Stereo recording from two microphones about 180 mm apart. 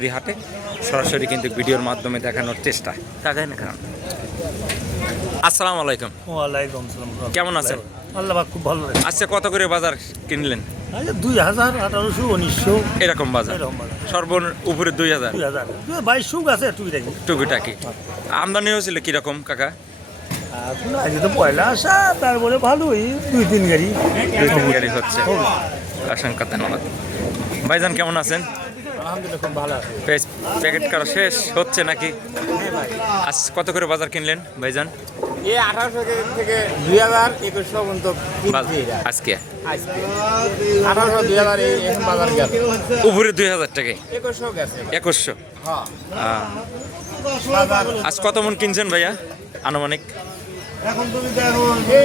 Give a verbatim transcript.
হাটে সরাসরি কিন্তু ভিডিওর মাধ্যমে দেখানোর চেষ্টা। আসসালামু আলাইকুম। ওয়ালাইকুম আসসালাম। কেমন আছেন? আল্লাহ পাক খুব ভালো। আচ্ছা, কত করে বাজার কিনলেন? দুই হাজার আঠারোশো উনিশশো এরকম বাজার। সর্বন উপরে দুই হাজার বাইশশো আছে টুকিটাকি টুকিটাকি। আমদানি হয়েছিল কিরকম কাকা? আজ তো পয়লা আসা, তারপরে ভালোই দুই তিন গাড়ি দুই তিন গাড়ি হচ্ছে। অসংখ্য ধন্যবাদ। ভাইজান কেমন আছেন? আলহামদুলিল্লাহ খুব ভালো আছে। প্যাকেট করা শেষ হচ্ছে নাকি? আজ কত করে বাজার কিনলেন ভাইজান? এই আঠারোশো থেকে দুই হাজার একুশশো পর্যন্ত আজকে আঠারোশো দুই হাজার এখন বাজার গেল উপরে দুই হাজার টাকায় একুশশো গেছে একুশশো। হ্যাঁ, আজ কত মন কিনছেন ভাইয়া আনুমানিক?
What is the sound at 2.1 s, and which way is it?
A man's voice, 20° right (ahead or behind).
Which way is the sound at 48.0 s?
5° right (ahead or behind).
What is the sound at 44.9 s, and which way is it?
Speech, 5° right (ahead or behind).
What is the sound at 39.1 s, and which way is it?
Speech, 10° right (ahead or behind).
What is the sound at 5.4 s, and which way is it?
Speech, 5° right (ahead or behind).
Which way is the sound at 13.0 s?
5° right (ahead or behind).